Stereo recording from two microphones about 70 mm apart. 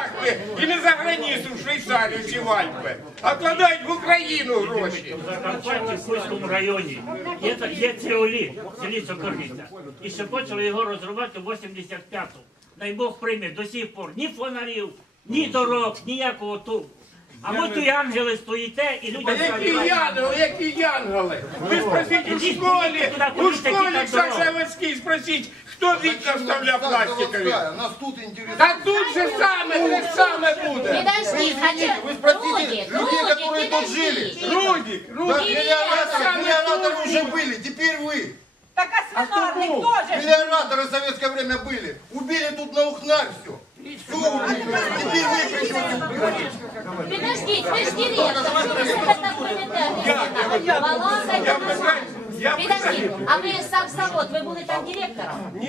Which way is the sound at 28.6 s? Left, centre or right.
Centre.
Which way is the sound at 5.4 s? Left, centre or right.
Right.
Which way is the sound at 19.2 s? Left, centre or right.
Left.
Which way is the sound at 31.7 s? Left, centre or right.
Centre.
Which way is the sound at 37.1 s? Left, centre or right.
Centre.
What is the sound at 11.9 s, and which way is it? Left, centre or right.
A man's voice, centre.